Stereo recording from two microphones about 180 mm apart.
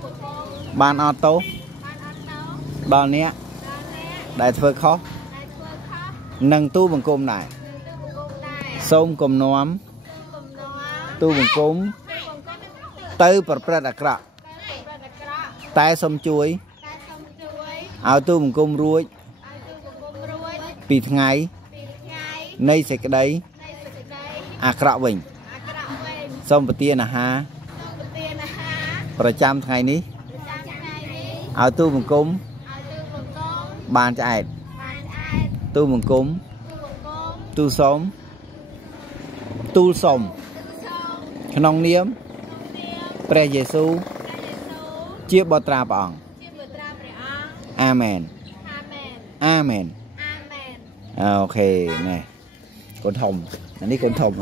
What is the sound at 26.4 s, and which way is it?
Speech, 35° right (ahead or behind).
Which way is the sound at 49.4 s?
35° right (ahead or behind).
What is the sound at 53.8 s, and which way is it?
Speech, 45° right (ahead or behind).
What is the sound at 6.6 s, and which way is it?
Speech, 40° right (ahead or behind).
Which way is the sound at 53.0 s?
55° right (ahead or behind).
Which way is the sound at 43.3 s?
35° right (ahead or behind).